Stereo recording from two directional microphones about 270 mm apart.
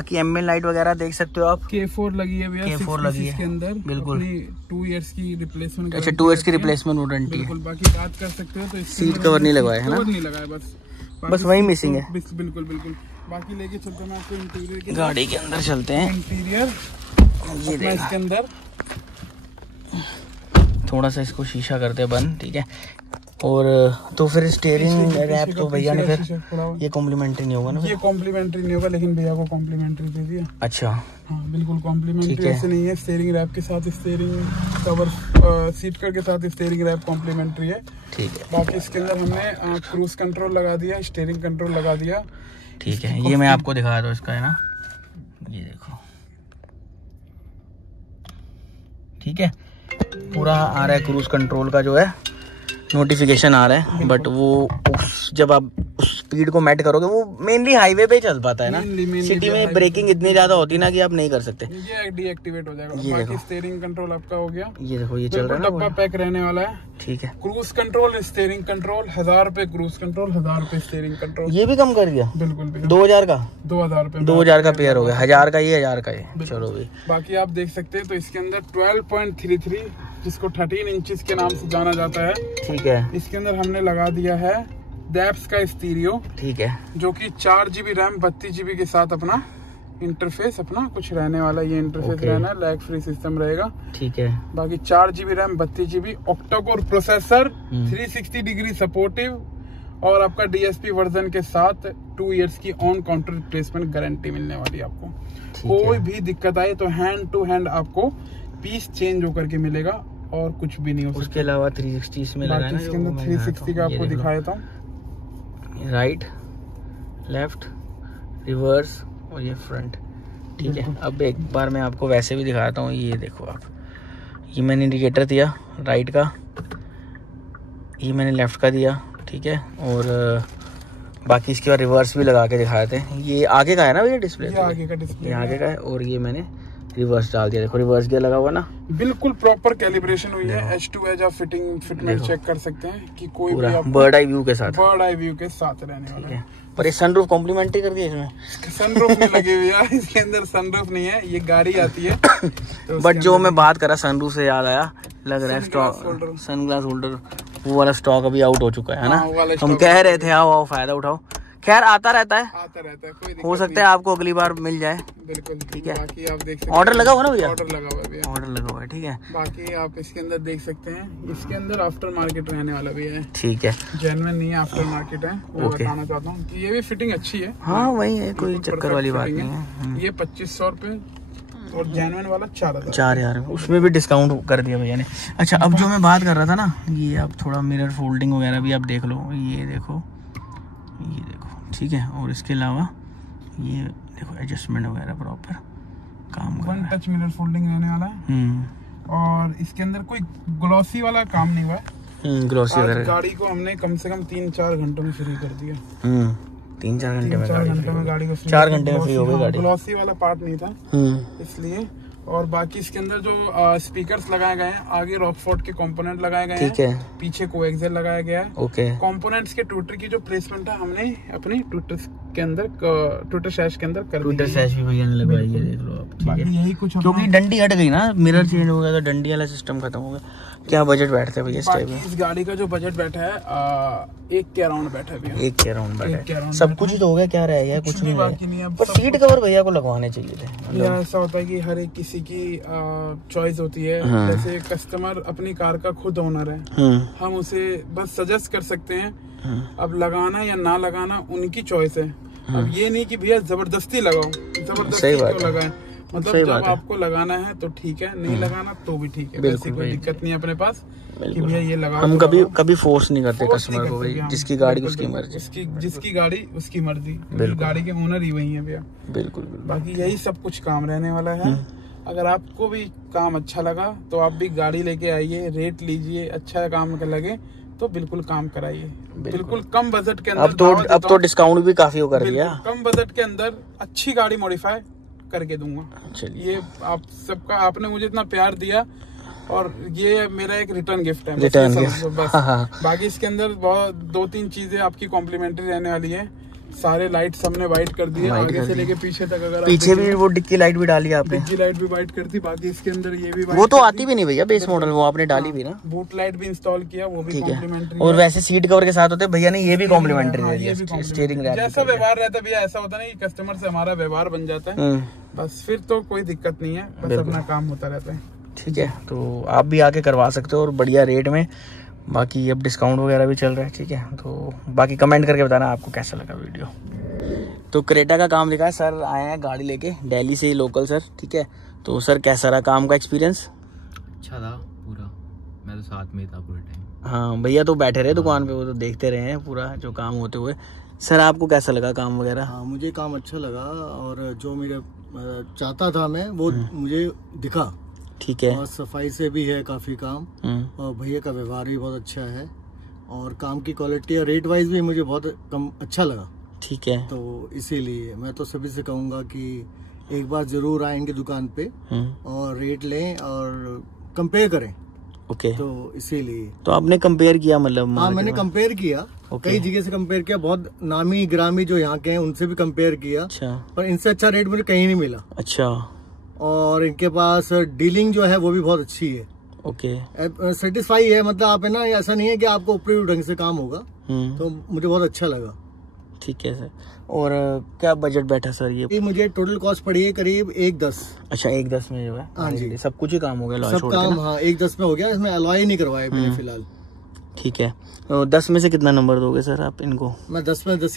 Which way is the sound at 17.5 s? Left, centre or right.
Centre.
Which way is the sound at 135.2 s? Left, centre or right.
Centre.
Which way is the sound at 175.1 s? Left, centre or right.
Right.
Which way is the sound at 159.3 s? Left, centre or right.
Right.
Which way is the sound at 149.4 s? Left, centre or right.
Right.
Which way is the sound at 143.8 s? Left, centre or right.
Centre.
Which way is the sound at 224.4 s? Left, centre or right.
Centre.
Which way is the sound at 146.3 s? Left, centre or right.
Centre.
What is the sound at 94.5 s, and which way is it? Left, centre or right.
Speech, right.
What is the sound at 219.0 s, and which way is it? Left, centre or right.
Speech, right.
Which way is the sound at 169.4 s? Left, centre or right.
Right.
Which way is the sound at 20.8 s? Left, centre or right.
Centre.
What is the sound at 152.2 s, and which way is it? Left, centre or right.
Speech, centre.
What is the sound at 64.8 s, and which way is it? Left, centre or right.
Speech, centre.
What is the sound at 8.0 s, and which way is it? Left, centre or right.
Music, right.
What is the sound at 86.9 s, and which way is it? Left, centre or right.
A man's voice, right.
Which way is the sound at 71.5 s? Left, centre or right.
Right.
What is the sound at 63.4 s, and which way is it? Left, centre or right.
Speech, right.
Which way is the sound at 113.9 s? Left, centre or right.
Centre.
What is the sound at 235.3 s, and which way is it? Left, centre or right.
Speech, centre.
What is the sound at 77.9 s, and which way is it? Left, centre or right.
A man's voice, right.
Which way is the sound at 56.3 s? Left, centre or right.
Centre.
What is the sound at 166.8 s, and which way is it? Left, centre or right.
A man's voice, centre.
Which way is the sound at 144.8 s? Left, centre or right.
Right.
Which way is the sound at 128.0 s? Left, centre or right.
Centre.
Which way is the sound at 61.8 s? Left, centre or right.
Right.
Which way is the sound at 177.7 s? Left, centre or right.
Centre.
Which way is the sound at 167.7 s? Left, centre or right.
Right.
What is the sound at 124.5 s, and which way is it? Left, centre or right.
Speech, centre.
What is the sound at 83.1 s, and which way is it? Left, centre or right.
A man's voice, right.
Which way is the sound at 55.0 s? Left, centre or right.
Centre.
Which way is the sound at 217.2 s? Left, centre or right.
Right.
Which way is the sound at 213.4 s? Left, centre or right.
Right.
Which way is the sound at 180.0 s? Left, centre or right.
Right.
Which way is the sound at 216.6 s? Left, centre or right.
Centre.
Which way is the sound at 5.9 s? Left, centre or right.
Centre.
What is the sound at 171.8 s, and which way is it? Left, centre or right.
Speech, right.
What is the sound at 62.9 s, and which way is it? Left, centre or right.
Speech, centre.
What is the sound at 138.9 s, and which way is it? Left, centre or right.
A man's voice, right.